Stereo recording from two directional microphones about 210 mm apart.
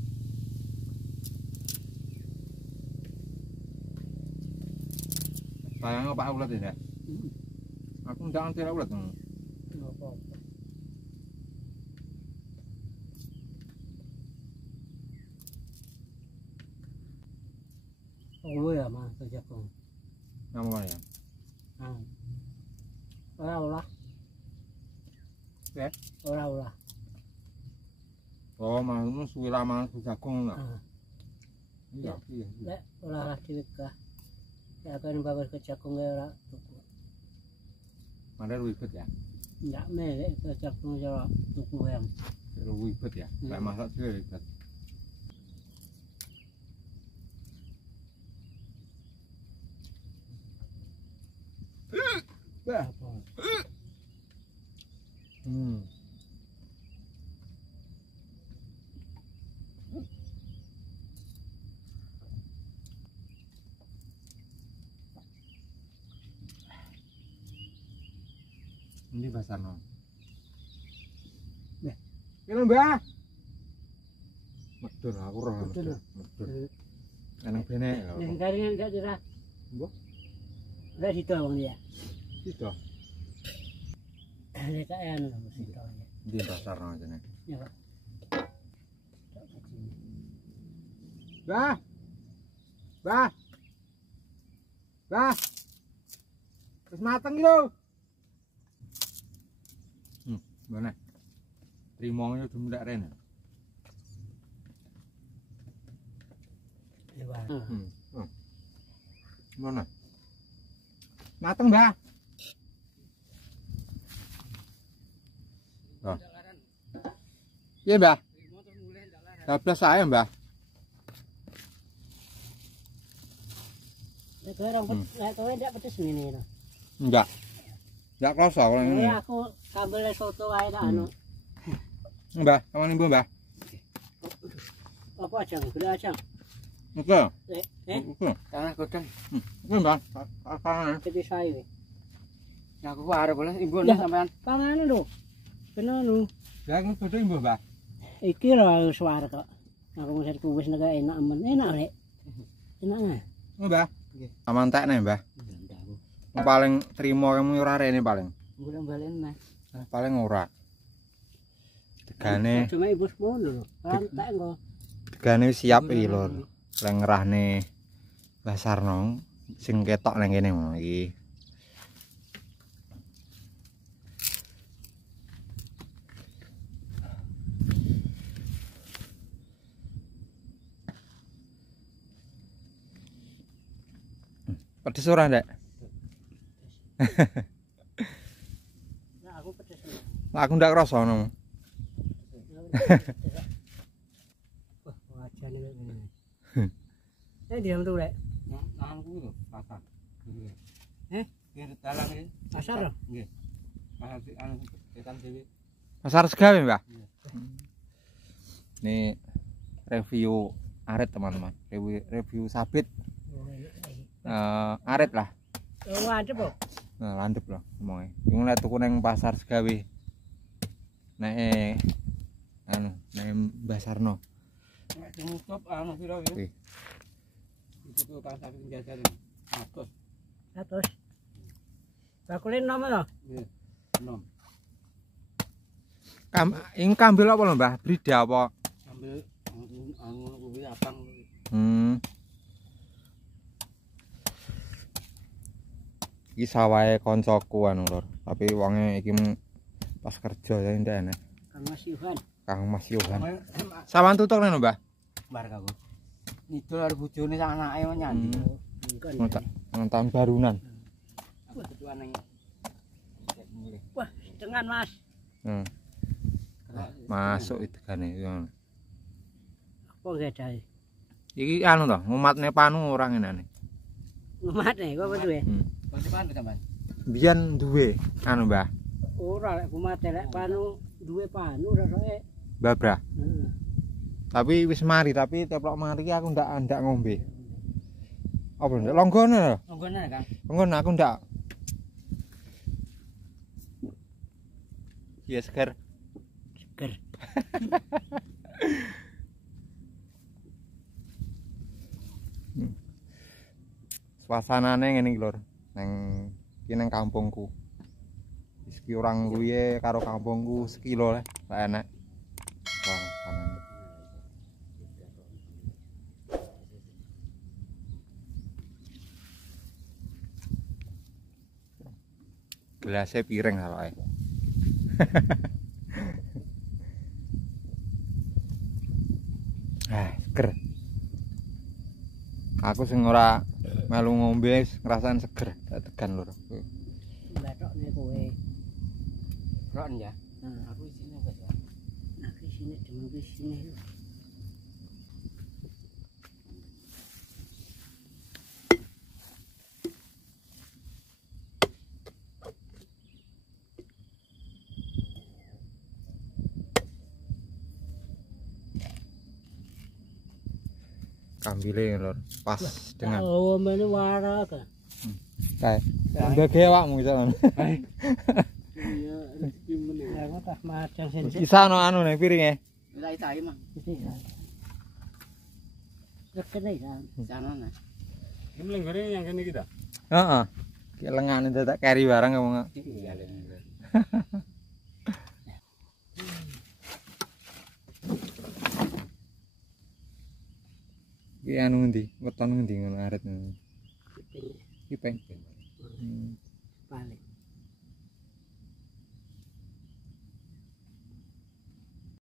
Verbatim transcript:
Sayang apa ulat ini? Aku jangan tiada ulat. Oh ya mas, sejak kau. Nama mana ya? Ah, orang lah. Ya, orang lah. Oh, mas, itu suwi lama sejak kau nak. Iya, iya. Lek, orang lah diwikah. Ya kan bagus kecakung orang. Mana ruwet ya? Tidak melek kecakung orang tuku yang. Ruwet ya? Lek masak juga ruwet. Hmm. Ini bahasa no. Nih, ini mbak. Medun aku roh. Medun. Medun. Enak benek. Yang garingan enggak cerah. Mbok. Udah situ bang dia. Situ. Ini kayak anu situ aja. Di pasar no aja nih. Ya pak. Bah. Bah. Bah. Terus mateng lo. Mana? Rimongnya udah muda Ren. Hmm. Hmm. Mana? Mateng, Mbak. Oh. Iya, Mbak. Dablas saya, Mbak. Sekarang kau tidak pedes ini. Enggak. Enggak kerasa kalau ini. Aku kabelnya soto aja anu. Mbak, kamu nih Mbak. Apa aja? Gula aja. Oke. Eh, oke. Tanah godang. Oke Mbak. Tangan. Jadi saya. Ya aku arep boleh ibu sampean. Tangan lho. Bener lho. Ya aku bodho ibu Mbak. Iki lho suara kok. Aku mesti kuwis nek enak men. Enak lek. Enak. Mbak. Nggih. Aman tek nih Mbak. Paling terima kamu ora rene paling. Golek balen Mas. Paling ora. Tegane. Cuma ibu semono lho. Rantek kok. Tegane siap iki lho. Lek ngerahne Mbah Sarno sing ketok nang kene ngono iki. Pedes ora, Ndek? Nah, aku pedes. Lah aku ndak krasa ngono. Wah, wajane ngene. Eh, diam tuh, Rek. Nah, nahanku lho, pasar. Eh, kene dalang iki. Pasar lho? Nggih. Pasar anu tekan dhewe. Pasar segawe, Mbak? Iya. Ini review aret teman-teman, review, review sabit uh, aret lah. Landep loh. Nah, landep loh ngomongnya. Yang lihat tuku neng pasar segawe. Nah eh, anu, neng Basarno. Nek nutup anu piro iki? Itu pasar penjajaran seratus. seratus. Bakulin nom lho. Nggih. Nom. Kam ing kambil apa lho, Mbah? Brida apa? Kambil anu kuwi abang. Hmm. Iki sawahe koncoku anu lur, tapi wonge iki pas kerja ya ndak enak. Kang Mas Yohan. Kang Mas Yohan. Sawan tutuk lho, Mbah. Bar aku. Ngidul karo bojone sak anake nyandi. Nang tahun barunan. Wah, dengan Mas. Hmm. Masuk itu kan iki. Apa gedahe? Iki anu to, ngumatne panu orang enane. Ngumatne kok apa duwe? Hmm. Panu panu sampean. Biyen duwe anu, Mbah. Ora lek kumate lek panu duwe panu rasane. Babra. Heeh. Tapi wis mari, tapi teplok mari aku ndak ndak ngombe. Apa ndak longgone lho? Longgone, Kang. Longgone aku ndak. Ya seger. Seger. hmm. Suasanane ngene iki lur, nang iki nang kampungku. Iki orang kuwi karo kampungku sekilo le, lek enak. Suasanane. Gelasnya piring awake. Ah, seger. Aku sing ora melu ngombe ngrasani seger, tak tegan lho. Bathokne kowe. Ron ya. Nah, aku isine kok ya. Nah, isine demen isine. Kambile lur, pas ya, dengan oh mene warak. Hmm. Kae. Ndege awakmu iso. Iya, iki meneh. Aku tak madang sing. Isa ono anu ning piringe. Ora isa iki mah. Isa. Rekene kan. Sanane. Iki lenggone yang kene iki ta? Heeh. Ki lengane tak keri barang ngomong. Iki anu ngendi? Weton ngendi ngono aret ngono. Iki peng. Hmm. Balik.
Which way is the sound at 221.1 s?
Centre (ahead or behind).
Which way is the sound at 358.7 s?
Centre (ahead or behind).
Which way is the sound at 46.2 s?
15° left (ahead or behind).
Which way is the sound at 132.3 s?
35° left (ahead or behind).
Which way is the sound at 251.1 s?
25° right (ahead or behind).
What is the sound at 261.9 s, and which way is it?
Speech, 45° left (ahead or behind).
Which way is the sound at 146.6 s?
45° right (ahead or behind).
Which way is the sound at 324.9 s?
5° left (ahead or behind).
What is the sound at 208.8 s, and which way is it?
Speech, 30° right (ahead or behind).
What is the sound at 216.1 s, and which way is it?
Speech, 5° left (ahead or behind).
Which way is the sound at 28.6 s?
10° right (ahead or behind).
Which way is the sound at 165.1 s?
Centre (ahead or behind).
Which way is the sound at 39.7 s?
15° left (ahead or behind).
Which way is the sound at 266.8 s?
Centre (ahead or behind).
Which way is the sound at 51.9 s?
5° right (ahead or behind).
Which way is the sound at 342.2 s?
10° right (ahead or behind).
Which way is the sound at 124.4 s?
30° right (ahead or behind).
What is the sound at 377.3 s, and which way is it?
Speech, 55° right (ahead or behind).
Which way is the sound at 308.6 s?
10° left (ahead or behind).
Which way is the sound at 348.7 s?
15° left (ahead or behind).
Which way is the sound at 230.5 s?
5° right (ahead or behind).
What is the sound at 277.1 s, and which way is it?
Speech, 15° left (ahead or behind).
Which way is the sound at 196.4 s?
5° right (ahead or behind).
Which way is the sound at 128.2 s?
40° left (ahead or behind).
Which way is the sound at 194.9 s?
25° right (ahead or behind).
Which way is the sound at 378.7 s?
10° left (ahead or behind).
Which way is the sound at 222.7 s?
35° right (ahead or behind).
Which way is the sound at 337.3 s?
5° right (ahead or behind).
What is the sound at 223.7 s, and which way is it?
Speech, 35° right (ahead or behind).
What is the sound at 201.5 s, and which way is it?
Speech, 10° left (ahead or behind).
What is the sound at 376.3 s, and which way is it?
Speech, 30° right (ahead or behind).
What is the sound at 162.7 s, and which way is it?
Speech, 50° left (ahead or behind).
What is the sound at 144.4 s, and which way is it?
Speech, 45° left (ahead or behind).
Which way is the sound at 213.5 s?
10° right (ahead or behind).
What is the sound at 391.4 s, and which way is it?
Speech, 50° right (ahead or behind).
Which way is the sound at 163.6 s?
15° left (ahead or behind).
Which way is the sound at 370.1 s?
20° right (ahead or behind).